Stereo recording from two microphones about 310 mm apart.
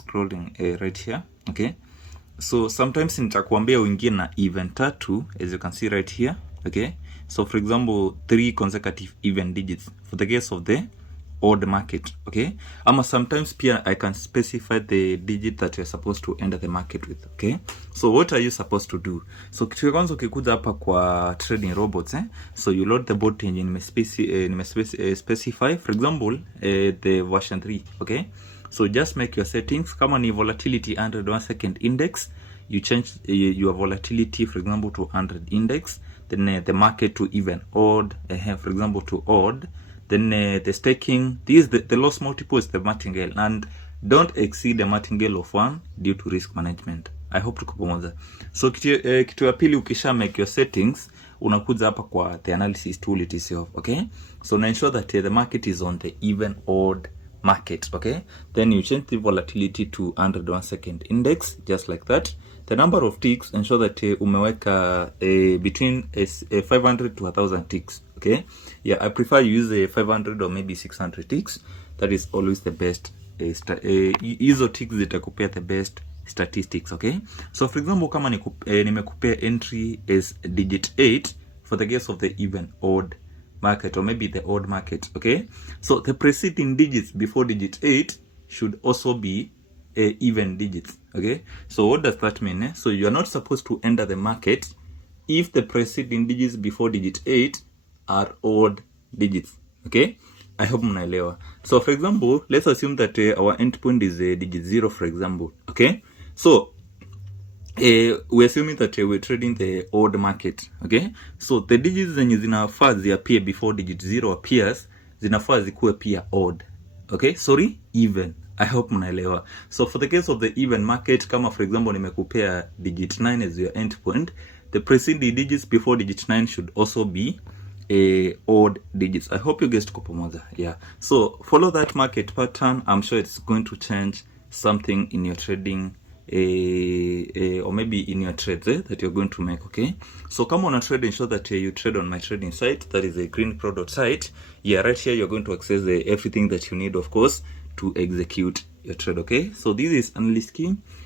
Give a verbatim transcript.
rolling uh, right here. Okay, so sometimes nitakuambia uingie na even tatu, as you can see right here. Okay, so for example three consecutive even digits for the case of the odd market. Okay, ama sometimes pia I can specify the digit that you're supposed to enter the market with. Okay, so what are you supposed to do? So kitu ya kwanza ukikuja hapa kwa trading robots, eh, so you load the bot engine, nime specify, eh, nime specify, specify for example eh, the version three. Okay, so just make your settings. Kama ni volatility one hundred one second index, you change uh, your volatility for example to one hundred index, then uh, the market to even, odd, uh, for example to odd, then uh, the staking, this the, the loss multiple is the martingale, and don't exceed the martingale of one due to risk management. I hope tuko pamoja. So kitu, uh, kitu ya pili ukisha make your settings, unakuja hapa kwa the analysis tool itself. Okay, so na ensure that uh, the market is on the even odd market. Okay, then you change the volatility to one hundred one second index, just like that. The number of ticks, ensure that uh, umeweka uh, between uh, five hundred to one thousand ticks. Okay, yeah, I prefer you use a uh, five hundred or maybe six hundred ticks. That is always the best. Hizo uh, uh, ticks zitakupea the best statistics. Okay, so for example kama nimekupea uh, entry as digit eight for the case of the even odd market or maybe the odd market. Okay, so the preceding digits before digit eight should also be uh, even digits. Okay, so what does that mean? Eh? So you are not supposed to enter the market if the preceding digits before digit eight are odd digits. Okay, I hope mnaelewa. So for example, let's assume that uh, our endpoint is a uh, digit zero, for example. Okay, so uh, we're assuming that uh, we're trading the odd market. Okay, so the digits zenye zinafaa ziappear before digit zero appears, zinafaa zikuwe pia odd. Okay, sorry, even. I hope mnaelewa. So for the case of the even market, kama for example nimekupea digit nine as your endpoint, the preceding digits before digit nine should also be a odd digits. I hope you guys tuko pamoja. Yeah, so follow that market pattern. I'm sure it's going to change something in your trading uh, uh, or maybe in your trades eh, that you're going to make. Okay, so come on a trade, ensure that uh, you trade on my trading site, that is a green product site. Yeah, right here you're going to access the, everything that you need, of course, to execute your trade. Okay, so this is analyst scheme.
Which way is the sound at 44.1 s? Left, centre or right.
Centre.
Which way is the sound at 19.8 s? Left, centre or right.
Left.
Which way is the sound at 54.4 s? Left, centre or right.
Centre.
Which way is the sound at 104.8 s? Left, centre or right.
Left.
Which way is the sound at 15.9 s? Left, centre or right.
Left.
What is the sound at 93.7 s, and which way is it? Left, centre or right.
Speech, left.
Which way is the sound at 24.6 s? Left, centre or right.
Centre.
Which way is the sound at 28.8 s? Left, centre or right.
Centre.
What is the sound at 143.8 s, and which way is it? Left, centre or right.
Speech, centre.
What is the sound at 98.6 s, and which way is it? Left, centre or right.
Speech, left.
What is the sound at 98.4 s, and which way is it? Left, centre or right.
Speech, left.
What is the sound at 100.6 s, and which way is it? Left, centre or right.
Speech, left.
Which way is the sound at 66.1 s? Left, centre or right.
Centre.